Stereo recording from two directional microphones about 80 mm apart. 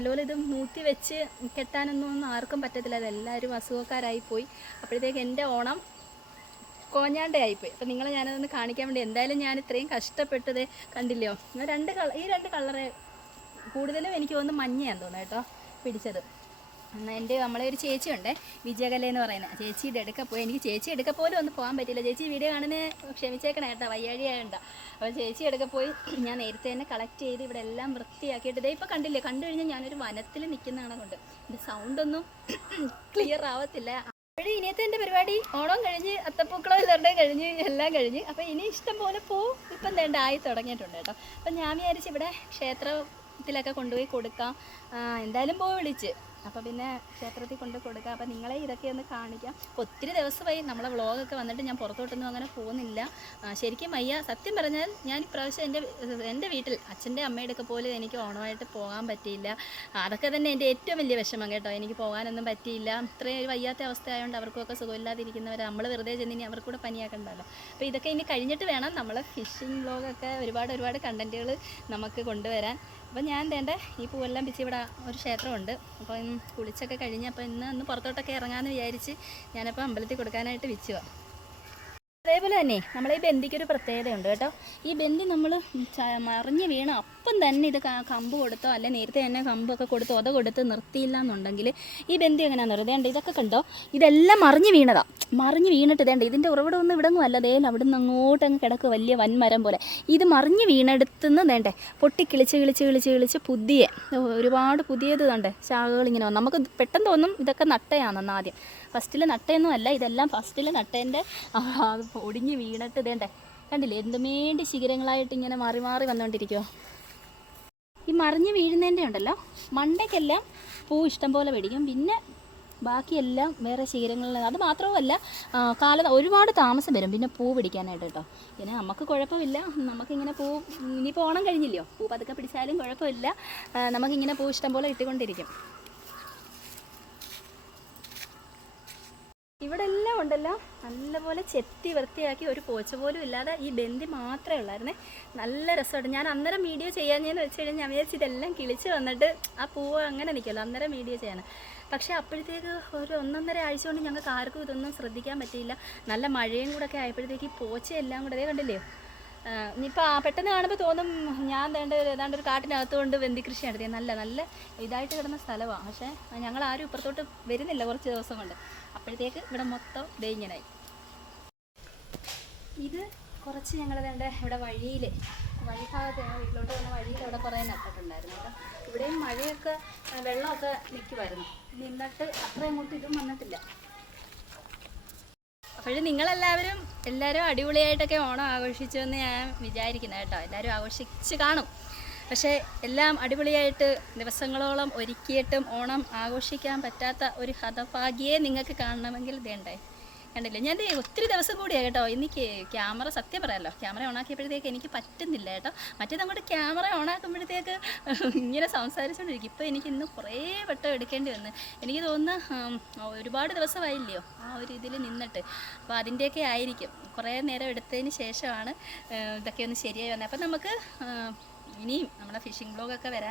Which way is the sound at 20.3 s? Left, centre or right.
Centre.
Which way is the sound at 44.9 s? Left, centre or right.
Centre.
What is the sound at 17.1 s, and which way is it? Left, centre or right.
Speech, centre.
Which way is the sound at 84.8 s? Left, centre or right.
Left.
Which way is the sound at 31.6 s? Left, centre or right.
Centre.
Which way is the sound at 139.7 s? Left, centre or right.
Left.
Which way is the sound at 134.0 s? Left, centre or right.
Left.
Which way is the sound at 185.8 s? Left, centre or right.
Centre.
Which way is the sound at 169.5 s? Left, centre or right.
Centre.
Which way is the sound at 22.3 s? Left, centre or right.
Left.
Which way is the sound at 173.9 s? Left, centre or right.
Left.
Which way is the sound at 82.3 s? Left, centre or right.
Centre.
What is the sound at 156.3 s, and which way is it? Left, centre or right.
A woman's voice, centre.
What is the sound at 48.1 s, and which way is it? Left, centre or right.
A woman's voice, centre.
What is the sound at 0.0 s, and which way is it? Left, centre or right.
A woman's voice, centre.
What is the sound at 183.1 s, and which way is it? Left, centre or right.
Speech, centre.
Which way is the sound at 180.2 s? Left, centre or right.
Left.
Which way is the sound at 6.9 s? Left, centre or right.
Centre.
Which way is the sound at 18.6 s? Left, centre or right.
Right.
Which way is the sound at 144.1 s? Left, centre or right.
Centre.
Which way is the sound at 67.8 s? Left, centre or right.
Centre.